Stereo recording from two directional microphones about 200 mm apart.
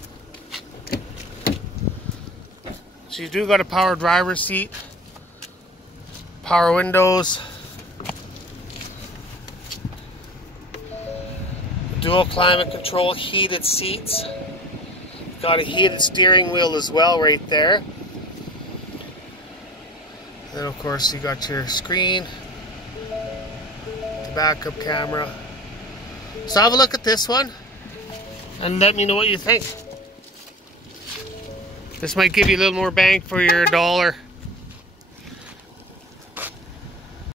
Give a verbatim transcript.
So you do got a power driver's seat, power windows, dual climate control, heated seats. Got a heated steering wheel as well right there. And of course you got your screen, the backup camera. So have a look at this one and let me know what you think. This might give you a little more bang for your dollar.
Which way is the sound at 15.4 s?
25° left (ahead or behind).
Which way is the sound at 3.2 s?
Centre (ahead or behind).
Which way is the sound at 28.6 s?
35° left (ahead or behind).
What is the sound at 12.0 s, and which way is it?
Speech, 25° left (ahead or behind).